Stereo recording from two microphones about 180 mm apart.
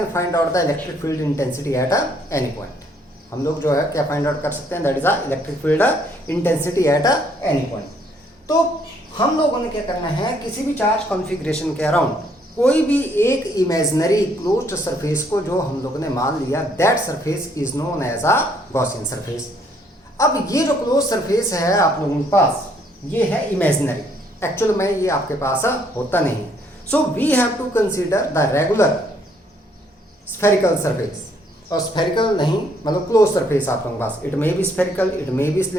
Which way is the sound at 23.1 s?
10° left (ahead or behind).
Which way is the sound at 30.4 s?
15° left (ahead or behind).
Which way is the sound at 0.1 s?
15° left (ahead or behind).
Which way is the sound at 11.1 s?
5° left (ahead or behind).